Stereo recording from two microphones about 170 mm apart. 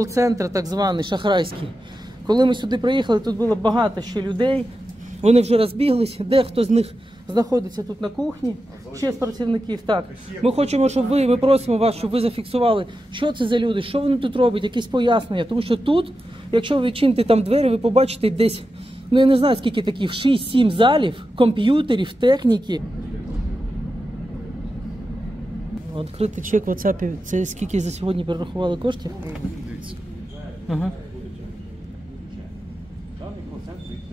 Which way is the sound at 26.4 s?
55° right (ahead or behind).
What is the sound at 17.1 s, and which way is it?
Speech, 35° right (ahead or behind).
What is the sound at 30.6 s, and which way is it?
A man's voice, centre (ahead or behind).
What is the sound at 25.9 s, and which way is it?
Speech, 35° right (ahead or behind).